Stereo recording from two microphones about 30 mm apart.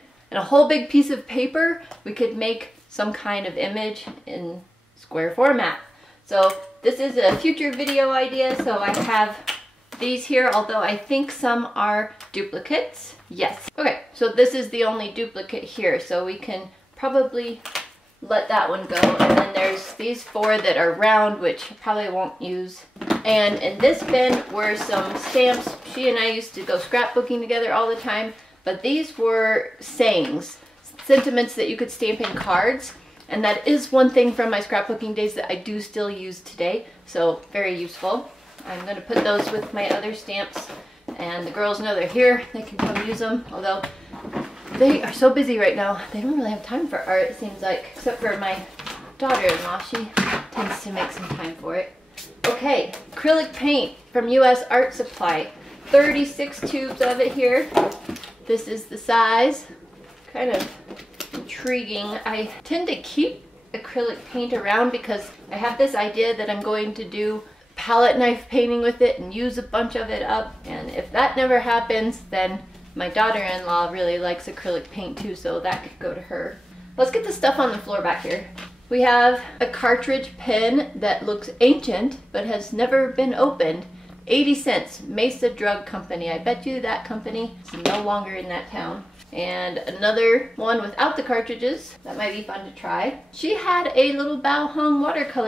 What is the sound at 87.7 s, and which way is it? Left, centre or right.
Speech, centre.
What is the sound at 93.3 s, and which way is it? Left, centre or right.
A woman's voice, left.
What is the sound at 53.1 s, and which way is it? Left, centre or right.
A woman's voice, centre.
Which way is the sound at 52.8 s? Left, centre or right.
Centre.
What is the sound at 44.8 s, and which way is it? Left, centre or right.
Speech, centre.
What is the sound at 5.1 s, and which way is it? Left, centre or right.
Speech, centre.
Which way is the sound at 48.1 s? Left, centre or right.
Centre.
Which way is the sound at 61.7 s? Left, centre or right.
Centre.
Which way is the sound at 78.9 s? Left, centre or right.
Centre.